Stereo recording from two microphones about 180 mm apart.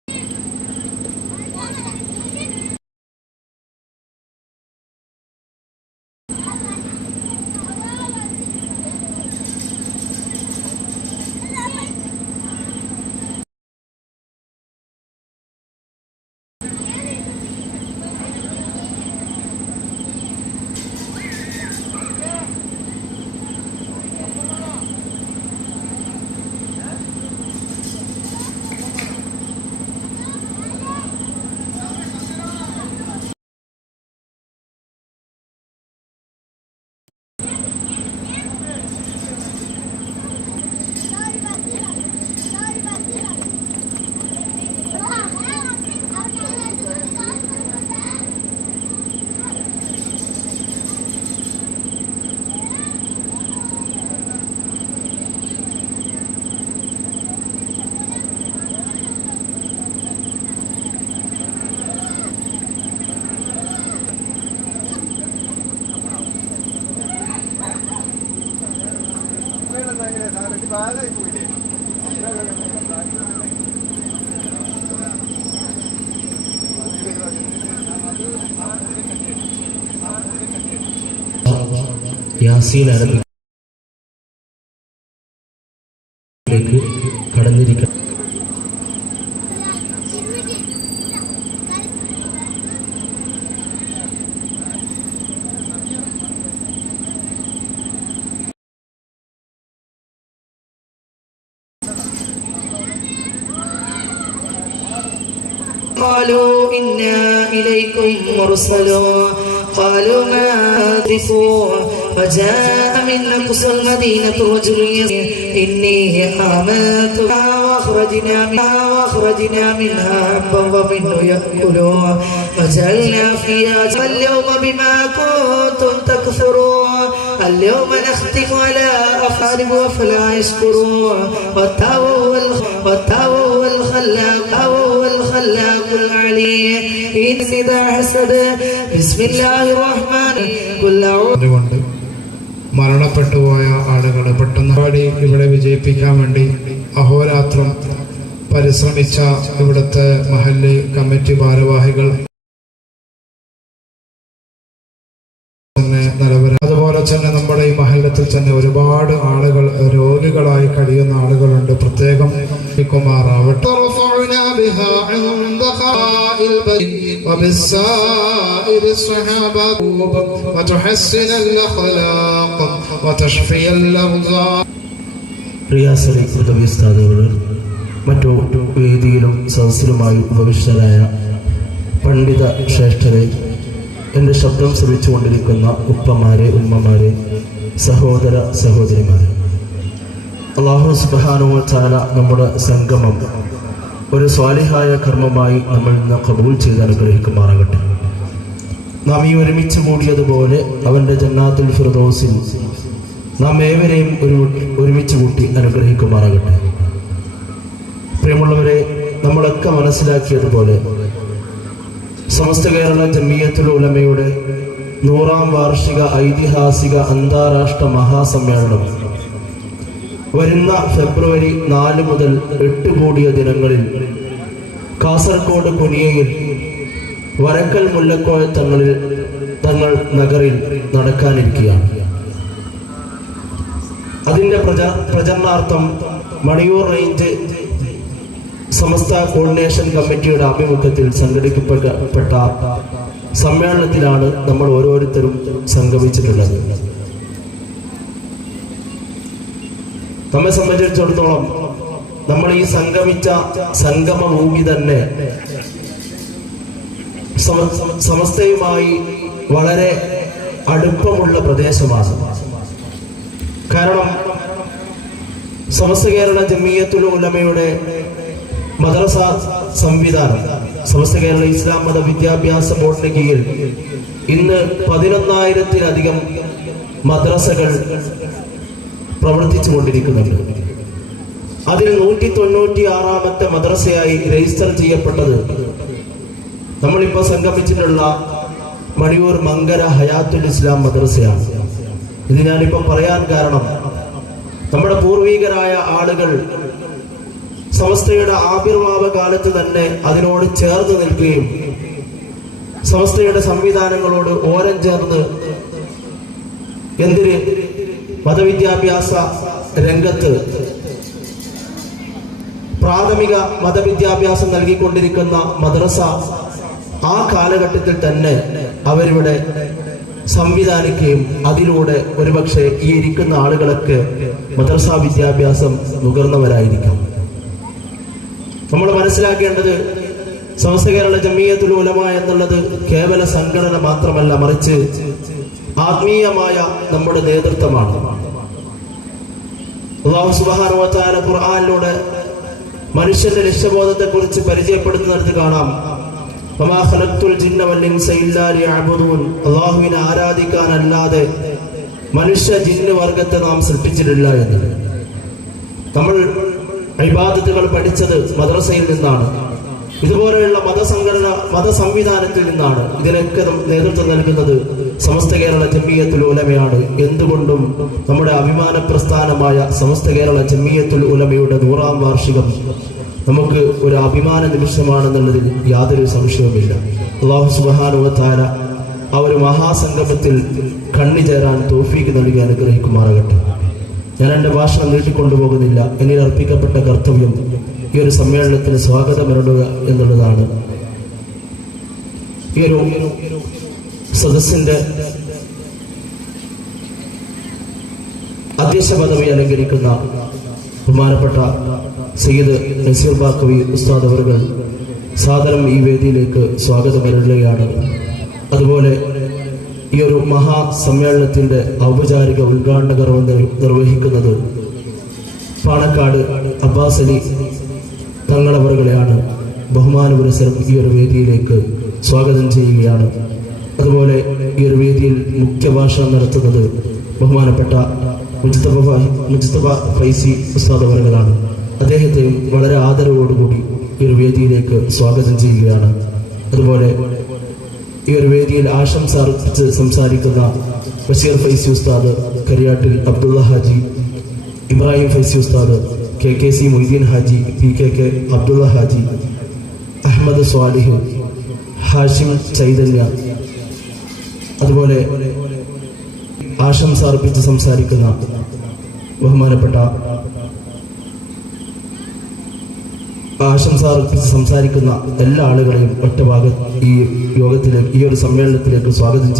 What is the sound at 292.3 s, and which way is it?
A man's voice, 50° right (ahead or behind).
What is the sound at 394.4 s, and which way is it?
A man's voice, 50° right (ahead or behind).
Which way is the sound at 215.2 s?
50° right (ahead or behind).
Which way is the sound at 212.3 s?
50° right (ahead or behind).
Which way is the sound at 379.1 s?
50° right (ahead or behind).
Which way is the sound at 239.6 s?
50° right (ahead or behind).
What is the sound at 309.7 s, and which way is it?
A man's voice, 50° right (ahead or behind).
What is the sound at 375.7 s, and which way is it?
A man's voice, 50° right (ahead or behind).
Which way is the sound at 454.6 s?
45° right (ahead or behind).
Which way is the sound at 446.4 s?
45° left (ahead or behind).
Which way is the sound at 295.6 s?
50° right (ahead or behind).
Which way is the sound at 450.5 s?
50° right (ahead or behind).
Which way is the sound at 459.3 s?
50° right (ahead or behind).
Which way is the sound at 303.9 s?
60° right (ahead or behind).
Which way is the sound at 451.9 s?
45° right (ahead or behind).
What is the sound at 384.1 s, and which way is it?
A man's voice, 50° right (ahead or behind).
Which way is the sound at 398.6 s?
50° right (ahead or behind).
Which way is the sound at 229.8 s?
50° right (ahead or behind).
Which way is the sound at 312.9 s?
50° right (ahead or behind).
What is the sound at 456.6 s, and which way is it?
A man's voice, 50° right (ahead or behind).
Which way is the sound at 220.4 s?
50° right (ahead or behind).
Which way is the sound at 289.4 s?
50° right (ahead or behind).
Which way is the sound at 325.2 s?
50° right (ahead or behind).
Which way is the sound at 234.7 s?
50° right (ahead or behind).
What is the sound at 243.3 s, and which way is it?
A man's voice, 50° right (ahead or behind).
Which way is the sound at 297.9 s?
50° right (ahead or behind).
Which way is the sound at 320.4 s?
50° right (ahead or behind).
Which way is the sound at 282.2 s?
50° right (ahead or behind).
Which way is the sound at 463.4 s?
45° right (ahead or behind).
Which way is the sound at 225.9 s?
50° right (ahead or behind).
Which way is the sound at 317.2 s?
50° right (ahead or behind).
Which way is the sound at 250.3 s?
50° right (ahead or behind).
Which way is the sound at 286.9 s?
50° right (ahead or behind).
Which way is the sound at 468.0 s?
50° right (ahead or behind).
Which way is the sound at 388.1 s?
50° right (ahead or behind).